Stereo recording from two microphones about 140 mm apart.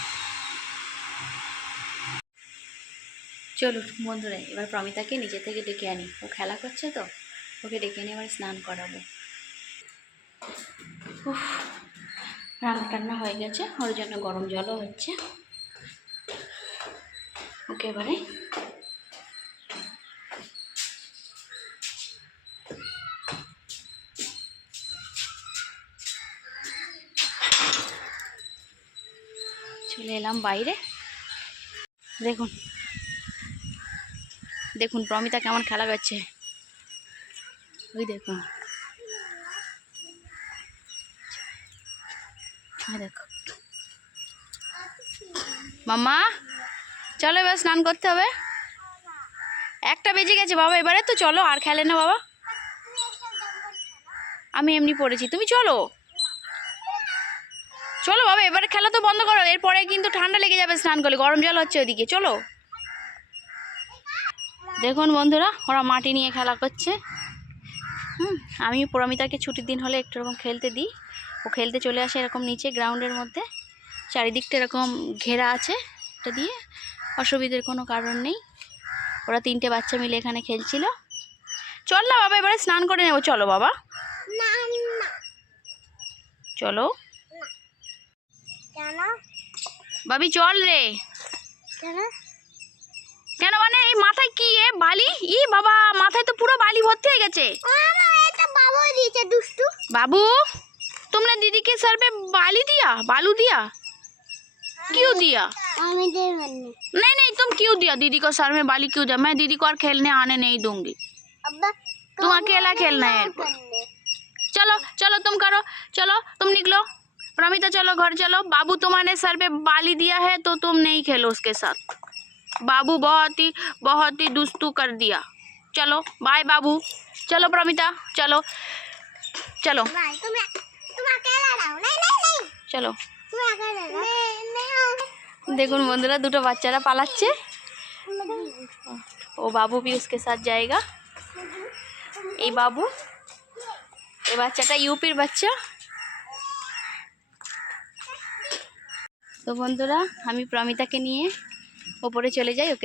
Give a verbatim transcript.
চলুন বন্ধুরা, এবার প্রমিতাকে নিজে থেকে ডেকে আনি। ও খেলা করছে তো, ওকে ডেকে এনে এবার স্নান করাবো। উফ, রান্না টান্না হয়ে গেছে, ওর জন্য গরম জলও হচ্ছে। ওকে এবারে চলে এলাম বাইরে। দেখুন দেখুন প্রমিতা কেমন খেলা করছে, ওই দেখুন, দেখো মাম্মা চলো এবার স্নান করতে হবে। একটা বেজে গেছে বাবা, এবারে তো চলো, আর খেলে না বাবা, আমি এমনি পড়েছি, তুমি চলো চলো বাবা, এবারে খেলা তো বন্ধ করো, এরপরে কিন্তু ঠান্ডা লেগে যাবে স্নান করলে, গরম জল হচ্ছে ওদিকে, চলো। দেখুন বন্ধুরা, ওরা মাটি নিয়ে খেলা করছে। হুম আমি প্রমিতাকে ছুটির দিন হলে একটু এরকম খেলতে দিই, ও খেলতে চলে আসে এরকম নিচে গ্রাউন্ডের মধ্যে, চারিদিকটা এরকম ঘেরা আছে, এটা দিয়ে অসুবিধার কোনো কারণ নেই। ওরা তিনটে বাচ্চা মিলে এখানে খেলছিল। চল না বাবা, এবারে স্নান করে নেবো, চলো বাবা চলো। বাবি চল রে। কেন মানে এই মাথায় কি এ বালি? ই বাবা, মাথায় তো পুরো বালি ভর্তি হয়ে গেছে। बाबू तुमने दीदी के सर पे बाली दिया, बालू दिया? क्यों दिया? नहीं नहीं तुम क्यों दिया दीदी को सर में बाली क्यों दिया? मैं दीदी को और खेलने आने नहीं दूंगी, तुम अकेला खेलना है। चलो चलो तुम करो, चलो तुम निकलो। प्रमिता चलो घर चलो। बाबू तुम्हारे सर पे बाली दिया है तो तुम नहीं खेलो उसके साथ। बाबू बहुत ही बहुत ही दुस्तू कर दिया। चलो बाय बाबू। चलो प्रमिता चलो चलो तुम तुम अकेला रहो। नहीं नहीं नहीं चलो तुम अकेला रहो। देखो बंधुरा दुटो बाच्चारा पालाচ্ছে। वो बाबू भी उसके साथ जाएगा। ये बाबू ये बाच्चाटा यूपीर बाच्चा। तो बंधुरा हमें प्रमिता के निये ऊपरे चले जाई।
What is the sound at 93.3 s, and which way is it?
A child's voice, 10° right (ahead or behind).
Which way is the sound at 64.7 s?
10° right (ahead or behind).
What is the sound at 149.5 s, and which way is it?
Speech, 15° right (ahead or behind).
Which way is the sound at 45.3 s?
5° right (ahead or behind).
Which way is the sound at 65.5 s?
10° right (ahead or behind).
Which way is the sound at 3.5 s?
10° right (ahead or behind).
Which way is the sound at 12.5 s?
Centre (ahead or behind).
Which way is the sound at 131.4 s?
40° right (ahead or behind).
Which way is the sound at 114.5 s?
25° right (ahead or behind).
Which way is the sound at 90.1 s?
10° right (ahead or behind).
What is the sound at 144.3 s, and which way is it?
A woman's voice, 10° left (ahead or behind).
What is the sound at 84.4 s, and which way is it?
Crow, 35° right (ahead or behind).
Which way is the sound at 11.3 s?
10° right (ahead or behind).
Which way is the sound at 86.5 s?
5° right (ahead or behind).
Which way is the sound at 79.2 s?
5° right (ahead or behind).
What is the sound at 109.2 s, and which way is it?
A woman's voice, 25° right (ahead or behind).